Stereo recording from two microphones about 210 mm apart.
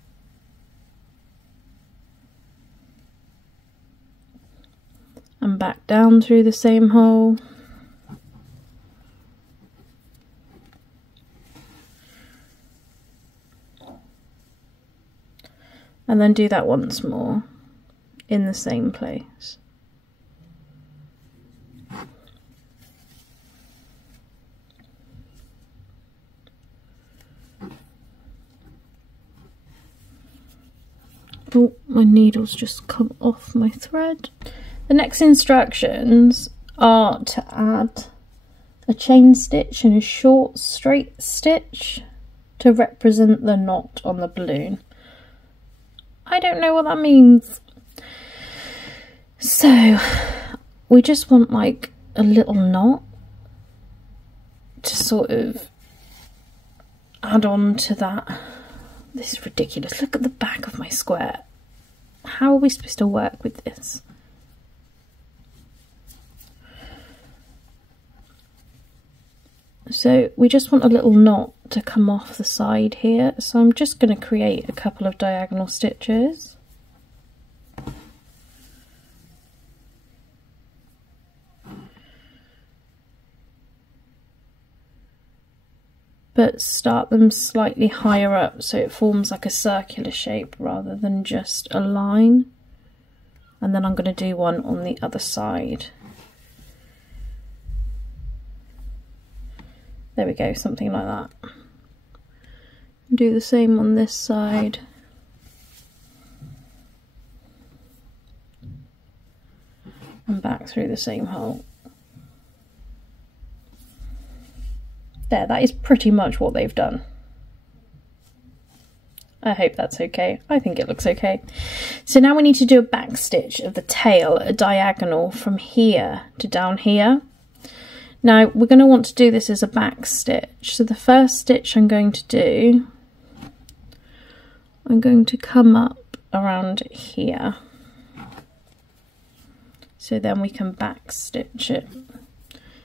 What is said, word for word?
And back down through the same hole. And then do that once more in the same place. Oh, my needle's just come off my thread. The next instructions are to add a chain stitch and a short straight stitch to represent the knot on the balloon. I don't know what that means. So we just want like a little knot to sort of add on to that. This is ridiculous. Look at the back of my square. How are we supposed to work with this? So we just want a little knot to come off the side here. So I'm just going to create a couple of diagonal stitches. But start them slightly higher up so it forms like a circular shape rather than just a line. And then I'm going to do one on the other side. There we go, something like that. Do the same on this side. And back through the same hole. There, that is pretty much what they've done. I hope that's okay. I think it looks okay. So now we need to do a back stitch of the tail, a diagonal from here to down here. Now we're going to want to do this as a back stitch. So the first stitch I'm going to do, I'm going to come up around here. So then we can back stitch it.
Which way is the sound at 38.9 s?
15° left (ahead or behind).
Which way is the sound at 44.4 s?
Centre (ahead or behind).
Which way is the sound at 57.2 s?
Centre (ahead or behind).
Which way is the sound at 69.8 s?
5° right (ahead or behind).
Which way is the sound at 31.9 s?
40° right (ahead or behind).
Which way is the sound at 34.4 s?
Centre (ahead or behind).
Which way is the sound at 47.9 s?
5° right (ahead or behind).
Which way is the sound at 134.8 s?
Centre (ahead or behind).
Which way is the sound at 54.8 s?
Centre (ahead or behind).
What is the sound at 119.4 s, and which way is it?
A woman's voice, 5° right (ahead or behind).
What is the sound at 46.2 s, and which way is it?
A woman's voice, 5° right (ahead or behind).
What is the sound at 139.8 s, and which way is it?
A woman's voice, centre (ahead or behind).